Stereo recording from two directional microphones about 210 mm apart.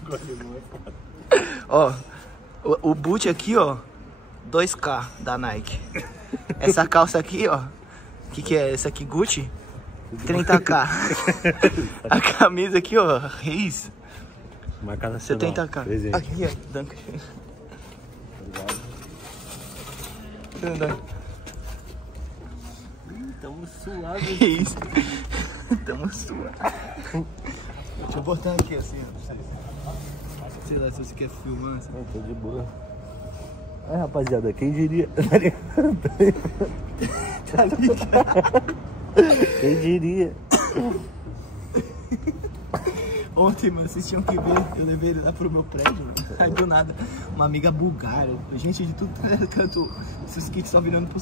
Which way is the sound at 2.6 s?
5° left (ahead or behind).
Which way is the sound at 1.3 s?
5° left (ahead or behind).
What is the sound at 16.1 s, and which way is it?
A man's voice, 15° left (ahead or behind).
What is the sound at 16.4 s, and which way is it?
Speech, centre (ahead or behind).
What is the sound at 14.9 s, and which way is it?
Speech, 5° left (ahead or behind).